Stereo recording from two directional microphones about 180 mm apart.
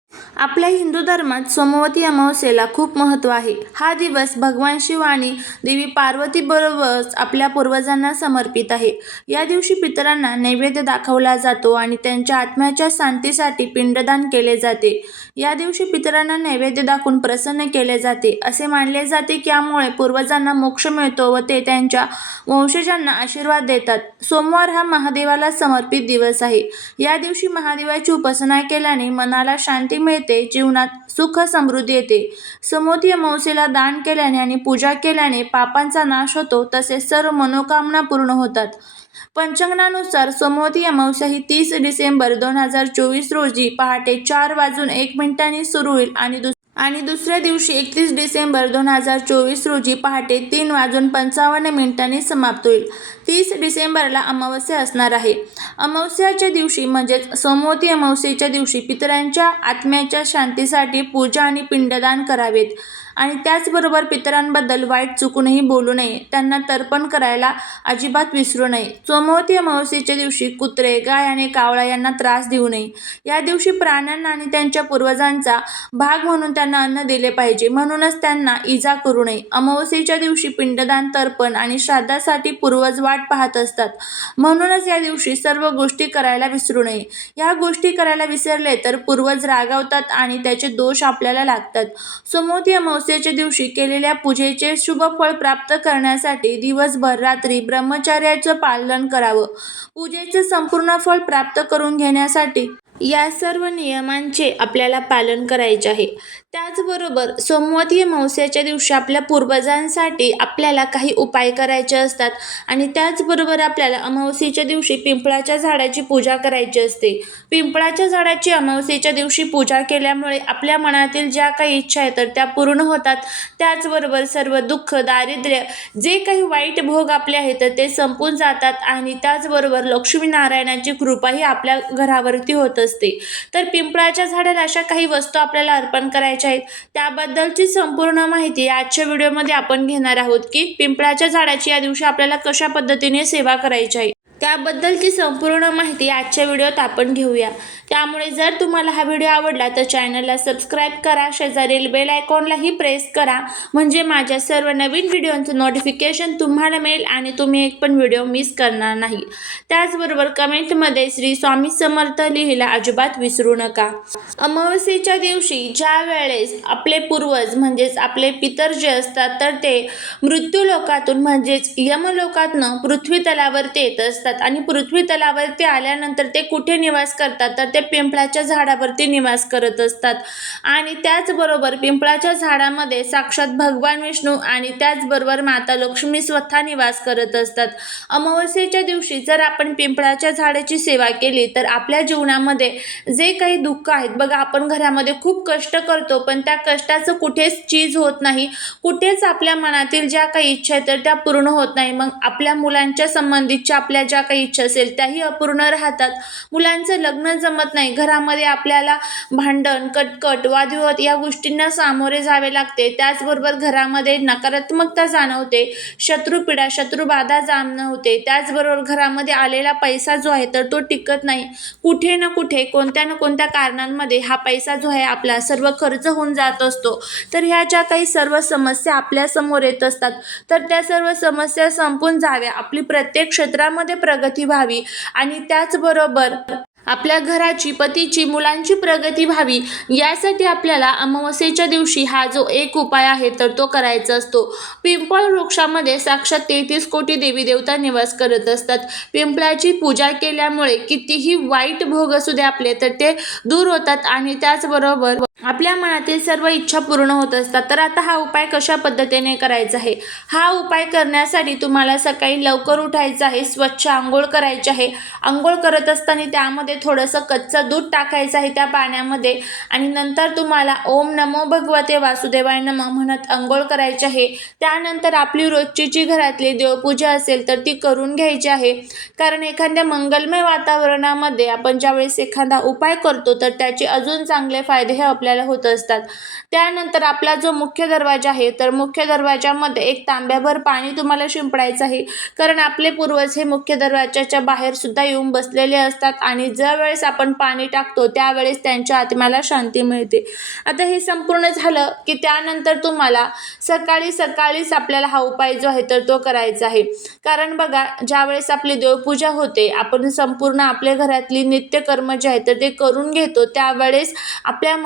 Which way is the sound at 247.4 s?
Centre (ahead or behind).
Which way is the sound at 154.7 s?
45° left (ahead or behind).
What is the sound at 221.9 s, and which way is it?
A woman's voice, centre (ahead or behind).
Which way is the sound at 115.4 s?
10° right (ahead or behind).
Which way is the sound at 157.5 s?
5° right (ahead or behind).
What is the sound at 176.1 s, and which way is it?
A woman's voice, centre (ahead or behind).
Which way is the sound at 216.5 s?
5° left (ahead or behind).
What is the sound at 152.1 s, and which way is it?
A woman's voice, 10° right (ahead or behind).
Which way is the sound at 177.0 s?
Centre (ahead or behind).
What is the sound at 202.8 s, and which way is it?
A woman's voice, 5° left (ahead or behind).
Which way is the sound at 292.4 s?
5° right (ahead or behind).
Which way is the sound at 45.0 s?
15° right (ahead or behind).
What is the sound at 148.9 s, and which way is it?
A woman's voice, 5° right (ahead or behind).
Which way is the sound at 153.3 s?
40° left (ahead or behind).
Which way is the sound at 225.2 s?
Centre (ahead or behind).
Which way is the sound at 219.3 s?
55° left (ahead or behind).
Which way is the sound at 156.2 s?
10° right (ahead or behind).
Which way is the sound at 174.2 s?
45° left (ahead or behind).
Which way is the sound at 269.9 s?
10° right (ahead or behind).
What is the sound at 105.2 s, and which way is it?
A woman's voice, 5° right (ahead or behind).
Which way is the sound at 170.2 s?
Centre (ahead or behind).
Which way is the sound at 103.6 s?
45° left (ahead or behind).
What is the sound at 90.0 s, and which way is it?
A woman's voice, 15° right (ahead or behind).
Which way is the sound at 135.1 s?
5° right (ahead or behind).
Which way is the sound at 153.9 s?
5° right (ahead or behind).